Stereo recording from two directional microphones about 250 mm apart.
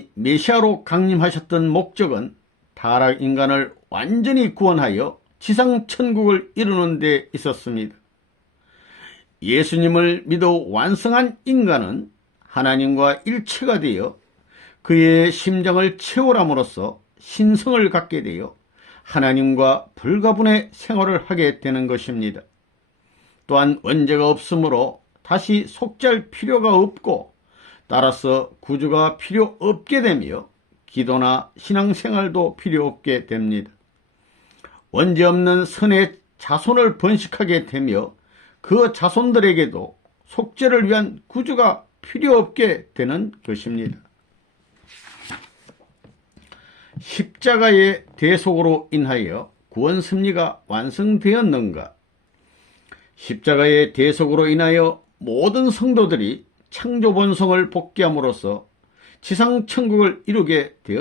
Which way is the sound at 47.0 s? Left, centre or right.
Left.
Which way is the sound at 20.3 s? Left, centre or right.
Left.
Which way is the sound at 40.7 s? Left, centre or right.
Left.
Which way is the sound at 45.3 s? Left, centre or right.
Centre.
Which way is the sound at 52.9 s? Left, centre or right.
Left.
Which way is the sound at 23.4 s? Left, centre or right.
Left.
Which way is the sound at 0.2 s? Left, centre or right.
Left.